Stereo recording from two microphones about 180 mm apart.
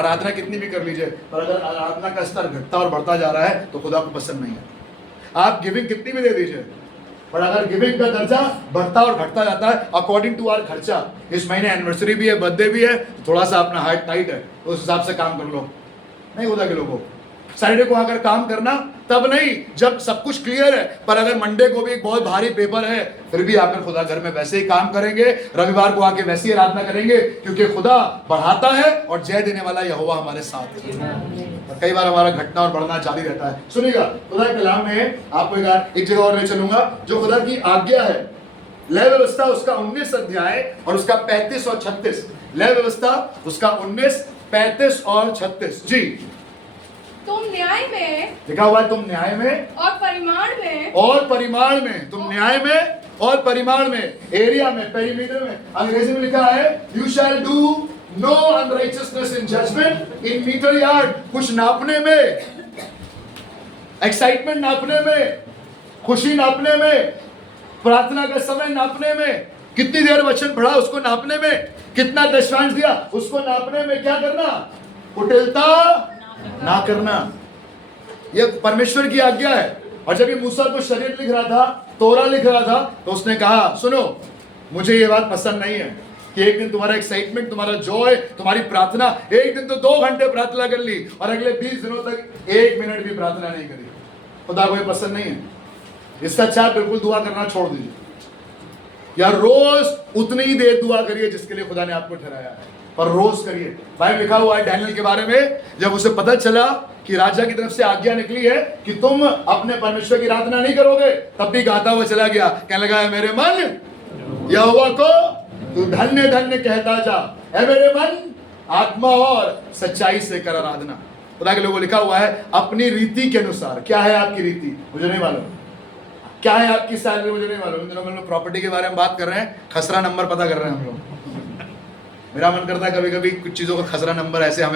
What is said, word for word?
आराधना कितनी भी कर लीजिए, पर अगर आराधना का स्तर घटता और बढ़ता जा रहा है तो खुदा को पसंद नहीं है। आप गिविंग कितनी भी दे दीजिए, पर अगर गिविंग का दर्जा बढ़ता और घटता जाता है अकॉर्डिंग टू आवर खर्चा, इस महीने एनिवर्सरी भी है, बर्थडे भी है, थोड़ा सा अपना हार्ट टाइट है, उस हिसाब से काम कर लो। नहीं होता कि लोगों सैटरडे को आकर काम करना तब नहीं जब सब कुछ क्लियर है, पर अगर मंडे को भी एक बहुत भारी पेपर है फिर भी आकर खुदा घर में वैसे ही काम करेंगे, रविवार को आके वैसे ही आराधना करेंगे, क्योंकि खुदा बढ़ाता है और जय देने वाला यहोवा हमारे साथ है। कई बार हमारा घटना और बढ़ना जारी रहता है। सुनिएगा, खुदा के कलाम में आपको एक जगह और ले चलूंगा जो खुदा की आज्ञा है, लय व्यवस्था उसका उन्नीस अध्याय और उसका पैंतीस और छत्तीस। लय व्यवस्था उसका उन्नीस, पैंतीस और छत्तीस। जी, तुम न्याय में, लिखा हुआ है तुम न्याय में और परिमाण में, और परिमाण में, तुम न्याय में और परिमाण में, एरिया में, पेरीमीटर में। अंग्रेजी में लिखा है you shall do no अनराइचियसनेस in judgement in metre yard. कुछ नापने में, एक्साइटमेंट नापने में, खुशी नापने में, प्रार्थना का समय नापने में, कितनी देर वचन पढ़ा उसको नापने में, कितना दशमांश दिया उसको नापने में क्या करना, कुटिलता ना करना। यह परमेश्वर की आज्ञा है। और जब ये मूसा को शरीयत लिख रहा था, तोरा लिख रहा था, तो उसने कहा सुनो, मुझे ये बात पसंद नहीं है कि एक दिन तुम्हारा एक्साइटमेंट, तुम्हारा जॉय, तुम्हारी प्रार्थना, एक दिन तो दो घंटे प्रार्थना कर ली और अगले बीस दिनों तक एक मिनट भी प्रार्थना नहीं करी। खुदा को ये पसंद नहीं है। इससे अच्छा बिल्कुल दुआ करना छोड़ दीजिए, या रोज उतनी ही देर दुआ करिए जिसके लिए खुदा ने आपको ठहराया है, पर रोज करिए। भाई लिखा हुआ है डैनियल के बारे में, जब उसे पता चला कि राजा की तरफ से आज्ञा निकली है कि तुम अपने परमेश्वर की आराधना नहीं करोगे, तब भी गाता हुआ चला गया, कहने लगा है मेरे मन यहोवा को तू धन्य धन्य कहता जा, है मेरे मन आत्मा और सच्चाई से कर आराधना। खुदा के लोगों लिखा हुआ है अपनी रीति के अनुसार। क्या है आपकी रीति मुझे नहीं मालूम, क्या है आपकी सैलरी मुझे नहीं मालूम। इन दिनों हम लोग प्रॉपर्टी के बारे में बात कर रहे हैं, खसरा नंबर पता कर रहे हैं हम लोग। मेरा मन करता है कभी कभी कुछ चीज़ों का खसरा नंबर ऐसे हमें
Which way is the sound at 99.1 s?
10° left (ahead or behind).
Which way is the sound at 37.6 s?
30° right (ahead or behind).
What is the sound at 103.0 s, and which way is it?
A man's voice, 10° left (ahead or behind).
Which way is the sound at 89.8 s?
10° left (ahead or behind).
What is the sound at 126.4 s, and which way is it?
A man's voice, 10° left (ahead or behind).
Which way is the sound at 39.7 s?
10° right (ahead or behind).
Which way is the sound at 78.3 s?
10° left (ahead or behind).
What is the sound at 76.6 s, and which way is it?
A man's voice, 10° left (ahead or behind).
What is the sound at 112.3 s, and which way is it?
A man's voice, 5° left (ahead or behind).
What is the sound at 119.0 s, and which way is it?
A man's voice, 15° left (ahead or behind).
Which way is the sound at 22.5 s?
Centre (ahead or behind).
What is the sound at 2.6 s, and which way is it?
Speech, centre (ahead or behind).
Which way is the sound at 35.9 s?
25° right (ahead or behind).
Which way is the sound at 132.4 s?
5° left (ahead or behind).